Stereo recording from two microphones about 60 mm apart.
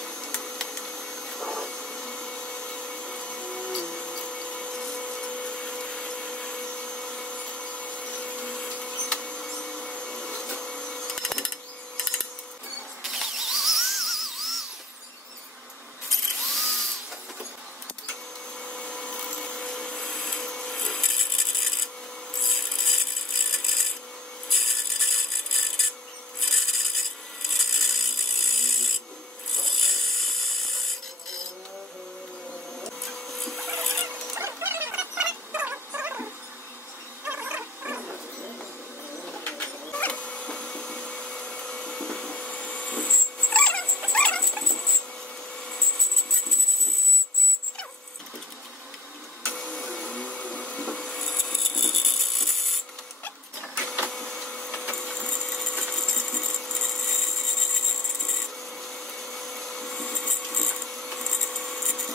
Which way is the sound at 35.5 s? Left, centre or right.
Right.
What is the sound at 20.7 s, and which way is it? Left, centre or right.
Wood, centre.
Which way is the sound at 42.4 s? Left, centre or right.
Left.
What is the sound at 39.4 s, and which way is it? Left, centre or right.
Vacuum cleaner, left.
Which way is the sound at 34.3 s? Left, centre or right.
Right.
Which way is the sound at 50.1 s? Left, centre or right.
Left.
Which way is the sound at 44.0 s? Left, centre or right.
Centre.